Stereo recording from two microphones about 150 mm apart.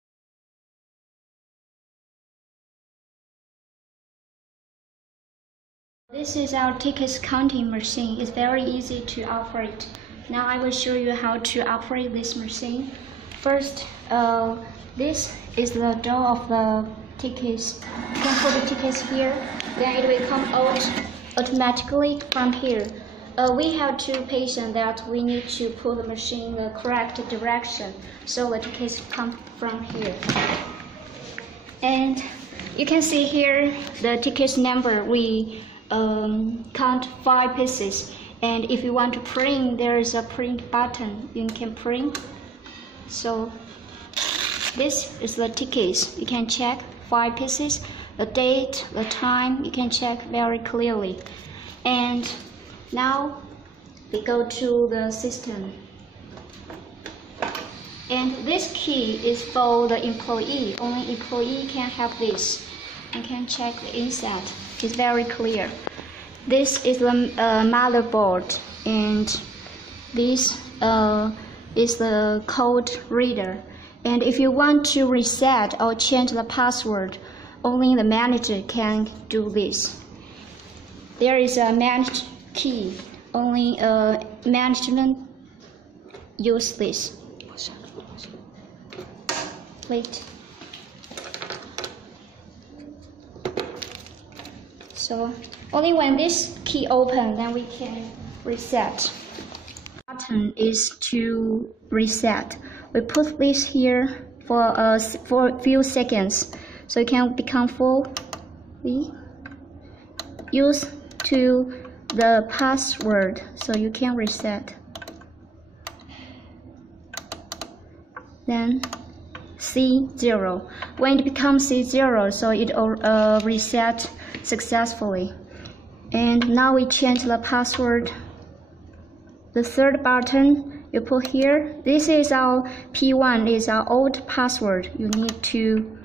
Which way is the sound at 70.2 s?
30° left (ahead or behind).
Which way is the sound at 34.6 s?
30° left (ahead or behind).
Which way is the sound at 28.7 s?
15° right (ahead or behind).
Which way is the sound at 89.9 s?
65° right (ahead or behind).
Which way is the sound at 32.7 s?
80° right.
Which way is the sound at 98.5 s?
15° right (ahead or behind).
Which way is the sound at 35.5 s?
45° left (ahead or behind).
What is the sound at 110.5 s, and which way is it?
A woman's voice, 10° left (ahead or behind).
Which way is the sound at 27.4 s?
20° left (ahead or behind).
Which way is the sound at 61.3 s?
30° left (ahead or behind).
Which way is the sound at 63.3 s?
45° left (ahead or behind).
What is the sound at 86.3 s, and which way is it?
A woman's voice, 60° right (ahead or behind).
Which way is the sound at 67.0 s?
10° left (ahead or behind).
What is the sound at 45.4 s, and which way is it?
A woman's voice, 30° left (ahead or behind).